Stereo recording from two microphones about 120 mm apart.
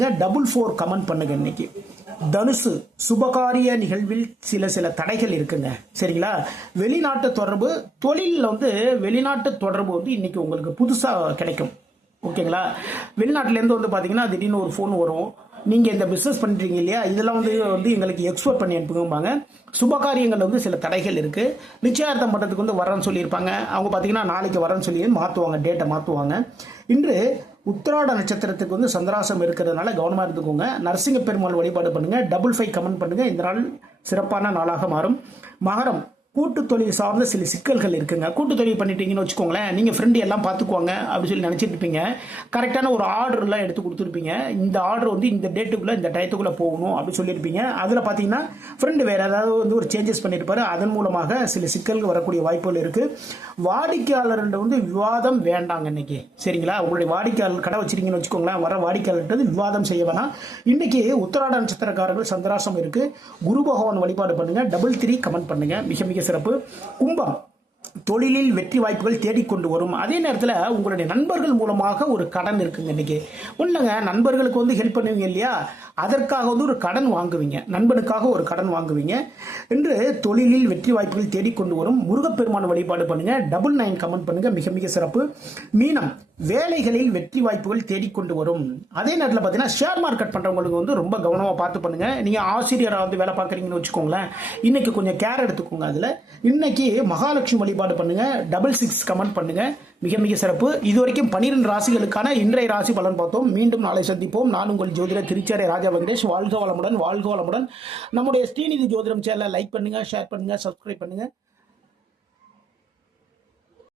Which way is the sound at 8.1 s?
15° right (ahead or behind).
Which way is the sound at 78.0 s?
30° right (ahead or behind).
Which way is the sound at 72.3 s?
5° right (ahead or behind).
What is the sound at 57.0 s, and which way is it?
Speech, 20° right (ahead or behind).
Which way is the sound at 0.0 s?
30° right (ahead or behind).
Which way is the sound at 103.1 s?
30° right (ahead or behind).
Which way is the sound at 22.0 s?
15° right (ahead or behind).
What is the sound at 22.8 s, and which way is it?
Speech, 10° right (ahead or behind).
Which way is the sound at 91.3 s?
Centre (ahead or behind).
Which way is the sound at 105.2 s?
15° right (ahead or behind).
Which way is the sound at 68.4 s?
20° right (ahead or behind).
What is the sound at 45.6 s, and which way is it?
Speech, 10° right (ahead or behind).